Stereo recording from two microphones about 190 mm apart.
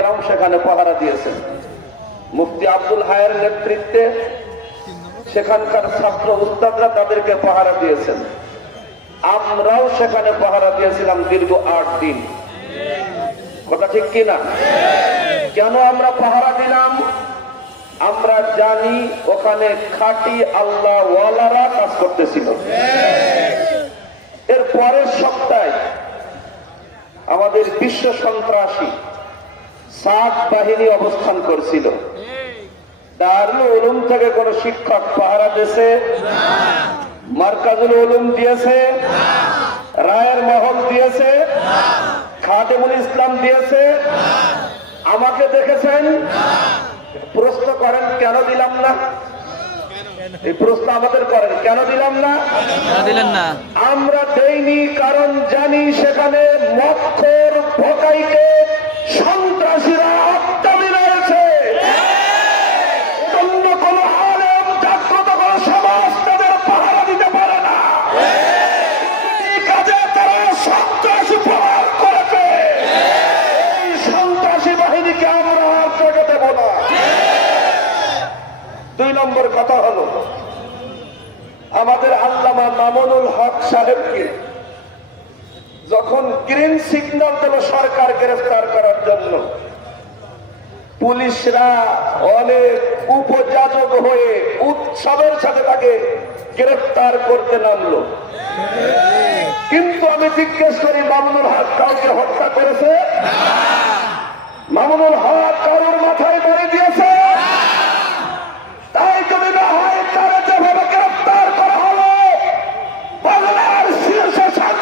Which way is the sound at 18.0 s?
45° left (ahead or behind).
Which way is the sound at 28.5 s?
45° left (ahead or behind).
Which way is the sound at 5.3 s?
45° left (ahead or behind).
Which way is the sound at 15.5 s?
50° left (ahead or behind).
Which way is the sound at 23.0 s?
55° right (ahead or behind).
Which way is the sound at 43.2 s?
45° left (ahead or behind).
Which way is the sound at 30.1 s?
45° left (ahead or behind).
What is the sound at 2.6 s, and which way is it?
A man's voice, 45° left (ahead or behind).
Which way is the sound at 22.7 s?
55° right (ahead or behind).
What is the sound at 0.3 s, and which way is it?
A man's voice, 45° left (ahead or behind).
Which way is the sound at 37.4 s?
45° left (ahead or behind).